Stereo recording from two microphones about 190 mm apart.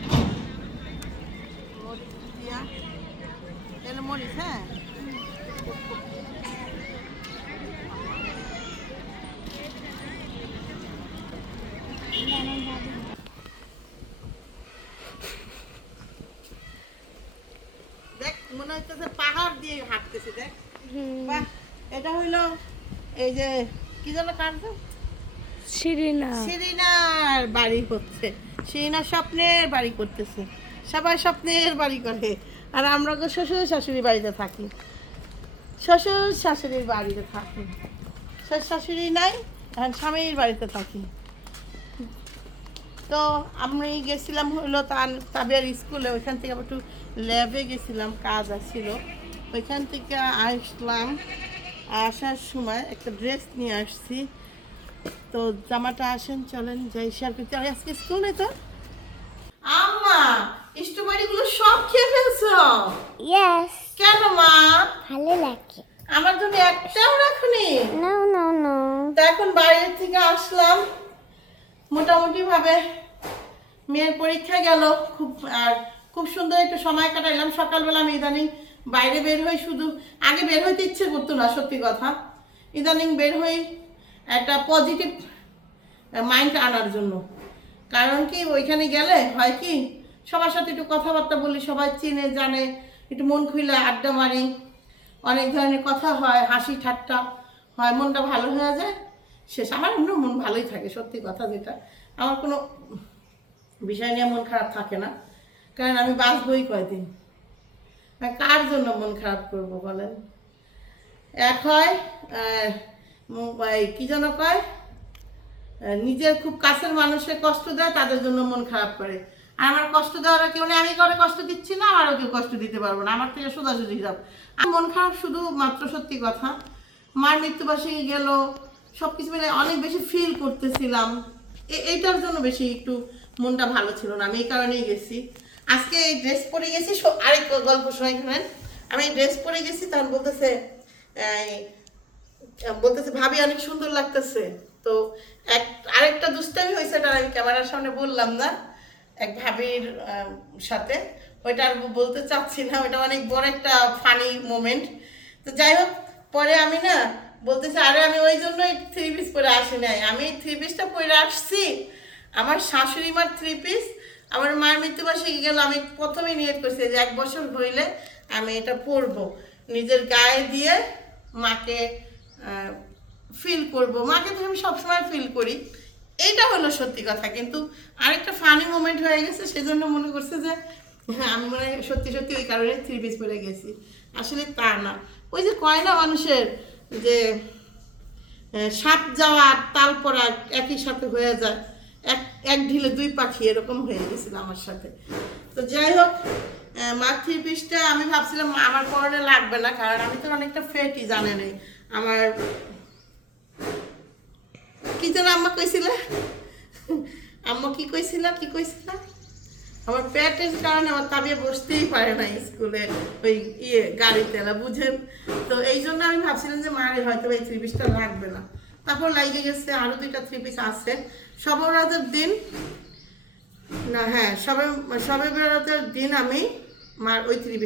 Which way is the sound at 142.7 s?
Centre (ahead or behind).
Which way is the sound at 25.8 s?
5° left (ahead or behind).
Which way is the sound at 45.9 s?
10° right (ahead or behind).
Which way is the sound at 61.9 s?
5° left (ahead or behind).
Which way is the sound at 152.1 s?
5° right (ahead or behind).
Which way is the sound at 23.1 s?
5° right (ahead or behind).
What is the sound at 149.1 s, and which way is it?
A woman's voice, centre (ahead or behind).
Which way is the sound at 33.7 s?
10° left (ahead or behind).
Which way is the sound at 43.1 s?
Centre (ahead or behind).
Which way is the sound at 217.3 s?
15° right (ahead or behind).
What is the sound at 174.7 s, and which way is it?
A woman's voice, centre (ahead or behind).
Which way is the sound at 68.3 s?
Centre (ahead or behind).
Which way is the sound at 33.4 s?
10° right (ahead or behind).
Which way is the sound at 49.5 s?
20° right (ahead or behind).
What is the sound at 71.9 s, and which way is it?
A woman's voice, centre (ahead or behind).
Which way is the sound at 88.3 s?
25° right (ahead or behind).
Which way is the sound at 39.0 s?
Centre (ahead or behind).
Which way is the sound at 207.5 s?
Centre (ahead or behind).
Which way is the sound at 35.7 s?
10° left (ahead or behind).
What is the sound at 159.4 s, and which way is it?
A woman's voice, 5° right (ahead or behind).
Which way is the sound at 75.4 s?
5° right (ahead or behind).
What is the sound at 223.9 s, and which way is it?
Speech, 15° right (ahead or behind).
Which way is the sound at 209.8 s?
Centre (ahead or behind).